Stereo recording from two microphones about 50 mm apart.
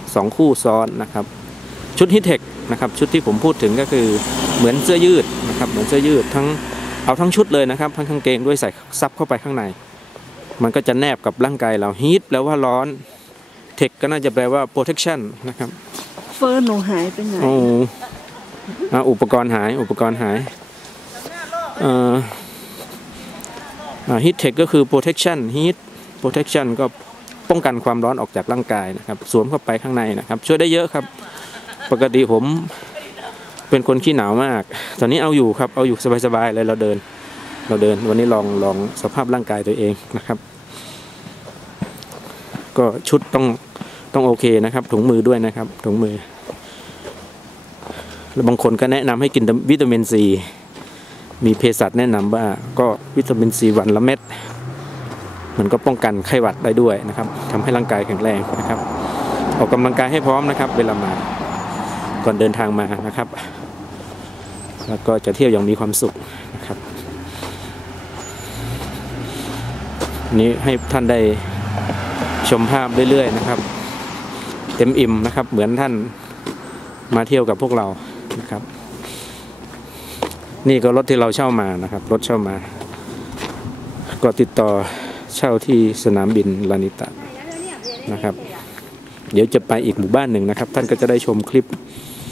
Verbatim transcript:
สองคู่ซ้อนนะครับชุดฮิตเทคนะครับชุดที่ผมพูดถึงก็คือเหมือนเสื้อยืดนะครับเหมือนเสื้อยืดทั้งเอาทั้งชุดเลยนะครับทั้งกางเกงด้วยใส่ซับเข้าไปข้างในมันก็จะแนบกับร่างกายเราฮีทแปลว่าร้อนเทคก็น่าจะแปลว่า protection นะครับเฟอร์หนูหายไปไหนโอ้อุปกรณ์หายอุปกรณ์หายอ่าฮีทเทคก็คือ protection heat protection ก็ป้องกันความร้อนออกจากร่างกายนะครับสวมเข้าไปข้างในนะครับช่วยได้เยอะครับปกติผมเป็นคนขี้หนาวมากตอนนี้เอาอยู่ครับเอาอยู่สบายๆเลยเราเดินเราเดินวันนี้ลองลองสภาพร่างกายตัวเองนะครับก็ชุดต้องต้องโอเคนะครับถุงมือด้วยนะครับถุงมือแล้วบางคนก็แนะนำให้กินวิตามินซีมีเภสัชแนะนำว่าก็วิตามินซีวันละเม็ดมันก็ป้องกันไข้หวัดได้ด้วยนะครับทำให้ร่างกายแข็งแรงนะครับออกกำลังกายให้พร้อมนะครับเวลามาก่อนเดินทางมานะครับแล้วก็จะเที่ยวอย่างมีความสุขนะครับนี้ให้ท่านได้ชมภาพเรื่อยๆนะครับเต็มอิ่มนะครับเหมือนท่านมาเที่ยวกับพวกเรานะครับนี่ก็รถที่เราเช่ามานะครับรถเช่ามาก็ติดต่อเช่าที่สนามบินลานิตะนะครับเดี๋ยวจะไปอีกหมู่บ้านหนึ่งนะครับท่านก็จะได้ชมคลิป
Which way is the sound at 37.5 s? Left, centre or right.
Centre.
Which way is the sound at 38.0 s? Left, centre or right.
Centre.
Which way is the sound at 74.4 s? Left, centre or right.
Centre.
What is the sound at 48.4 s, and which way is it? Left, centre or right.
Speech, centre.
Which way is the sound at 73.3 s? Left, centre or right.
Centre.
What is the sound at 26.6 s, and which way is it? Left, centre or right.
A man's voice, centre.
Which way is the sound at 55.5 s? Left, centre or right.
Centre.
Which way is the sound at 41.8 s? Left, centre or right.
Centre.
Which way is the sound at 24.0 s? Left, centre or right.
Centre.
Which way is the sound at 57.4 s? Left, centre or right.
Centre.